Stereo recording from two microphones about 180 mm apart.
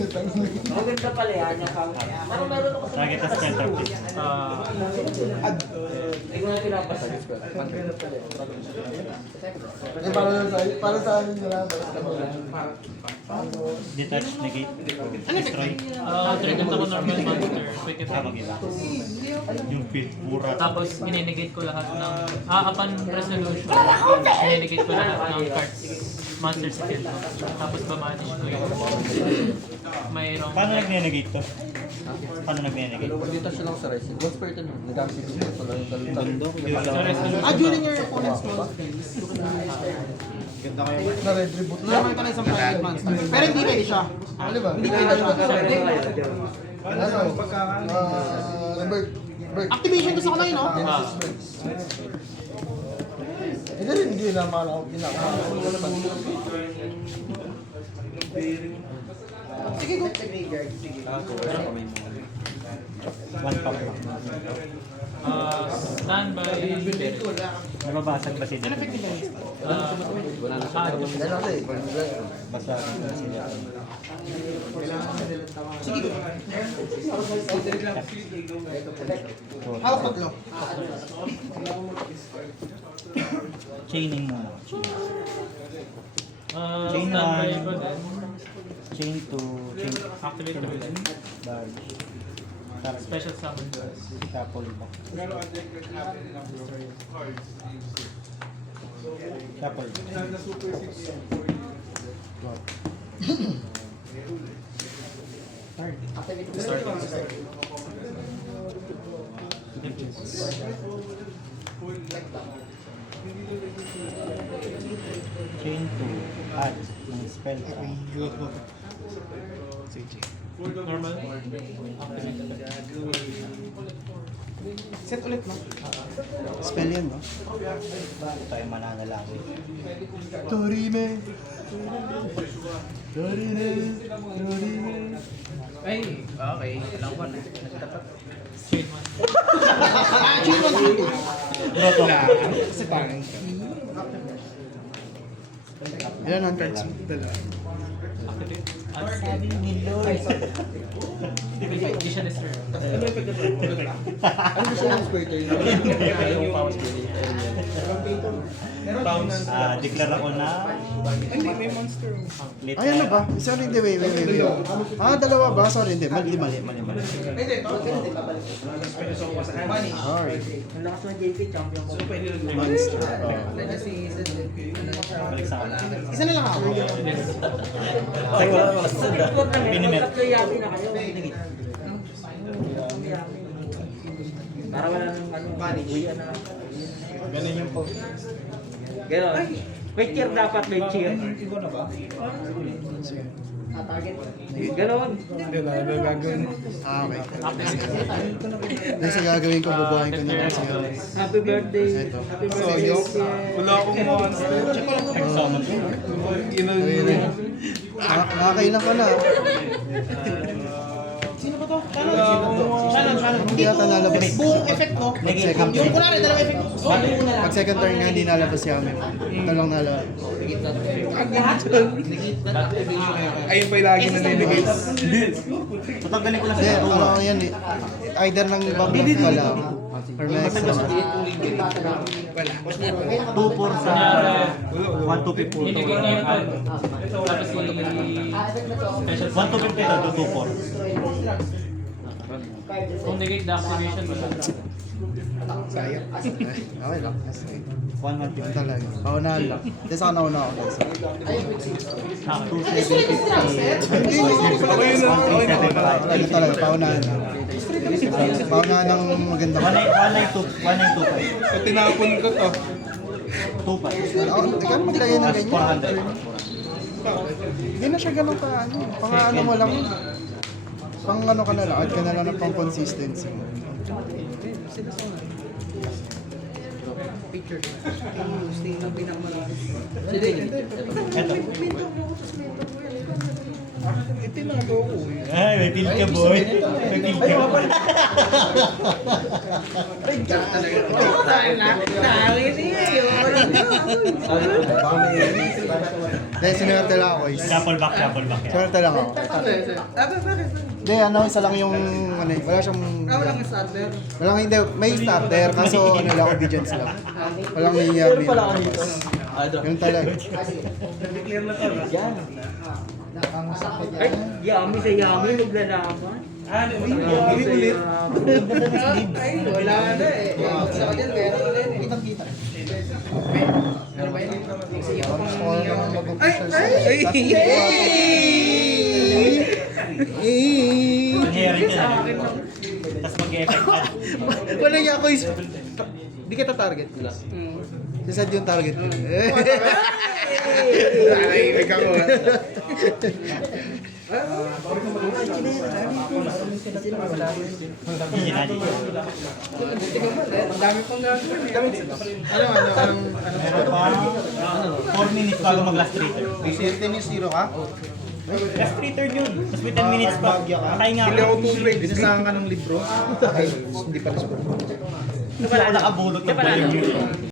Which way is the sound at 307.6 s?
55° left (ahead or behind).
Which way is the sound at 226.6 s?
45° left (ahead or behind).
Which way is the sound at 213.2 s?
40° left (ahead or behind).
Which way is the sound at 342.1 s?
55° left (ahead or behind).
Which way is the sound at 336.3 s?
55° left (ahead or behind).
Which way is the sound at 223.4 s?
45° right (ahead or behind).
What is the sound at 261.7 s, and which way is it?
Speech, 45° right (ahead or behind).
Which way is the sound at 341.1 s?
55° right (ahead or behind).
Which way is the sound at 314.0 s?
65° right (ahead or behind).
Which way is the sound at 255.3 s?
45° right (ahead or behind).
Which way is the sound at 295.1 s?
65° right (ahead or behind).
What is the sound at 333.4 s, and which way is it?
Speech, 55° left (ahead or behind).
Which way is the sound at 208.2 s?
40° left (ahead or behind).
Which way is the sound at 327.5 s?
50° left (ahead or behind).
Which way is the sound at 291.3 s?
65° right (ahead or behind).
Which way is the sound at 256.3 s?
40° left (ahead or behind).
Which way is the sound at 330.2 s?
55° left (ahead or behind).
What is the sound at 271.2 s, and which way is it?
Speech, 45° left (ahead or behind).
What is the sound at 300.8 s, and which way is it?
Speech, 25° left (ahead or behind).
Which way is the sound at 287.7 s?
45° right (ahead or behind).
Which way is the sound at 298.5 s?
45° left (ahead or behind).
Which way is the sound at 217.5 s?
45° left (ahead or behind).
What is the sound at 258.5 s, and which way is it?
Speech, 40° left (ahead or behind).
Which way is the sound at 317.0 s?
55° right (ahead or behind).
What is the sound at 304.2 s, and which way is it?
Speech, 50° left (ahead or behind).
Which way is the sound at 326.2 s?
65° right (ahead or behind).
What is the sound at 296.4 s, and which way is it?
Speech, 50° left (ahead or behind).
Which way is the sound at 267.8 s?
45° left (ahead or behind).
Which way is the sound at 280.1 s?
30° left (ahead or behind).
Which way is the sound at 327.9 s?
50° left (ahead or behind).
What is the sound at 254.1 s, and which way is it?
Speech, 40° left (ahead or behind).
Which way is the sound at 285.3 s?
35° right (ahead or behind).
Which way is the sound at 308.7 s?
10° left (ahead or behind).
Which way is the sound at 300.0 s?
70° right (ahead or behind).